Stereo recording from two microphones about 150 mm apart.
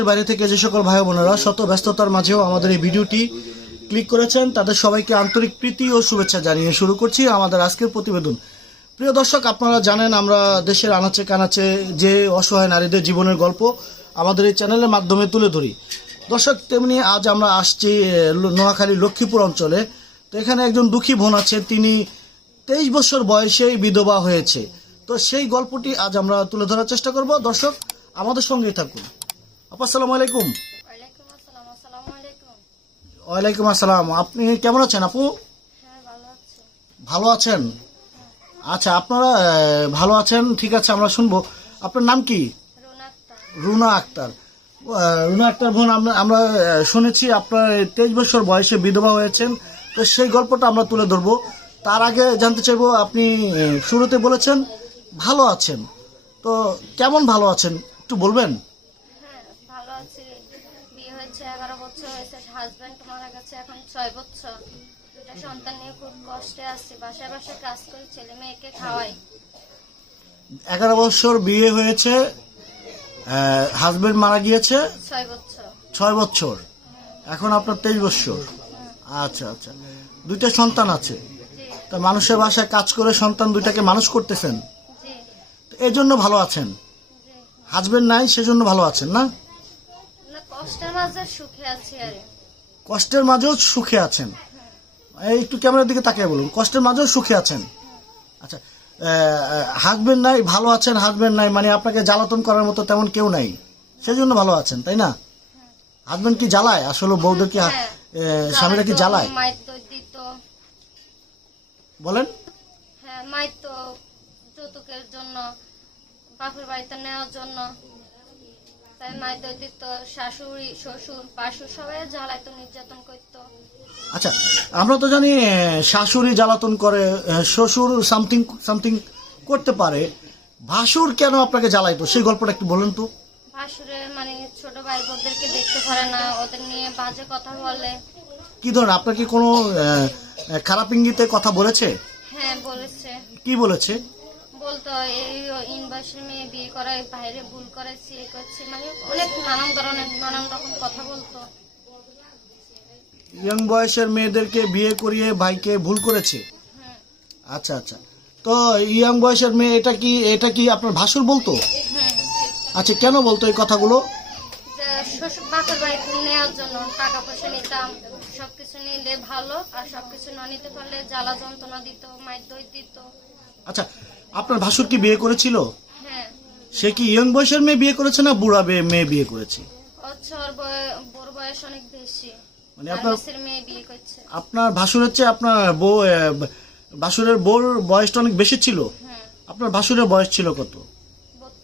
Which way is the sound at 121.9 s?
5° left (ahead or behind).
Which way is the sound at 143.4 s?
20° left (ahead or behind).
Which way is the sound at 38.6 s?
15° left (ahead or behind).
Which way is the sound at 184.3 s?
20° left (ahead or behind).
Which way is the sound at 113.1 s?
5° left (ahead or behind).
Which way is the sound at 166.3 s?
10° left (ahead or behind).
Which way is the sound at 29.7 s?
15° left (ahead or behind).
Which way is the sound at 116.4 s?
5° left (ahead or behind).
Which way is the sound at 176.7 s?
20° left (ahead or behind).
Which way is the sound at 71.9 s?
20° left (ahead or behind).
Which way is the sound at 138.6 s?
20° left (ahead or behind).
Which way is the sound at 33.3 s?
20° left (ahead or behind).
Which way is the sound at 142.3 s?
5° left (ahead or behind).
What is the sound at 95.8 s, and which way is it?
Speech, 20° left (ahead or behind).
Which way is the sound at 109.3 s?
Centre (ahead or behind).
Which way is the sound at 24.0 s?
20° left (ahead or behind).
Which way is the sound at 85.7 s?
20° left (ahead or behind).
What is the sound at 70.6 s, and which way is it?
Speech, 20° left (ahead or behind).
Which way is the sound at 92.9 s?
20° left (ahead or behind).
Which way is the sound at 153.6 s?
20° left (ahead or behind).